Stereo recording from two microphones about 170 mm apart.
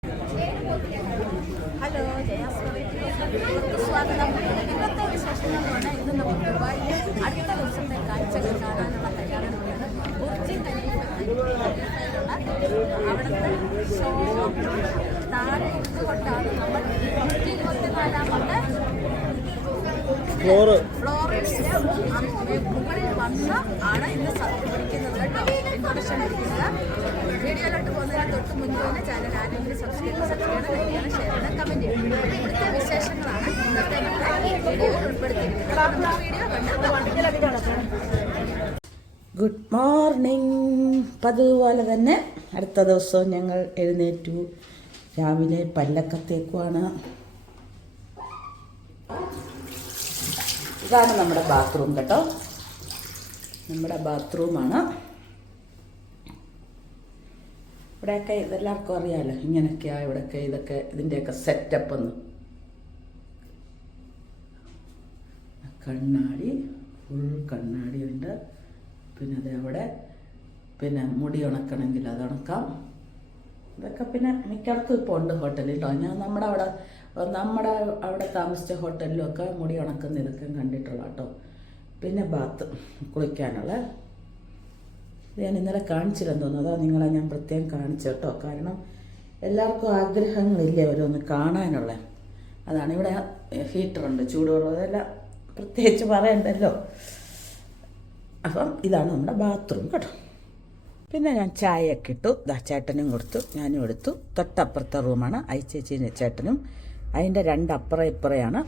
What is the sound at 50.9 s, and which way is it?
Speech, 25° right (ahead or behind).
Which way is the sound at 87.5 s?
15° right (ahead or behind).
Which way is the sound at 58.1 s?
10° right (ahead or behind).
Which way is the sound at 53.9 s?
5° right (ahead or behind).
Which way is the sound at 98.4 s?
5° right (ahead or behind).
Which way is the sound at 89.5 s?
20° right (ahead or behind).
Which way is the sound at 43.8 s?
25° right (ahead or behind).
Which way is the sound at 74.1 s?
10° right (ahead or behind).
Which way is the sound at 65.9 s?
Centre (ahead or behind).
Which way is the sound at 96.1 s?
10° left (ahead or behind).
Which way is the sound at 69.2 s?
5° right (ahead or behind).